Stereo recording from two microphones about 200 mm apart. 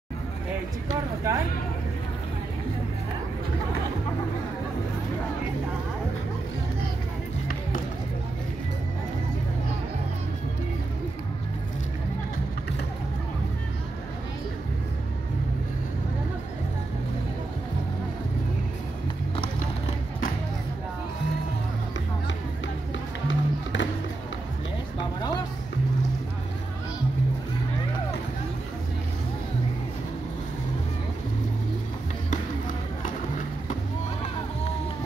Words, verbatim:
Eh, chicos, rotar.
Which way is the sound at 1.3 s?
15° right (ahead or behind).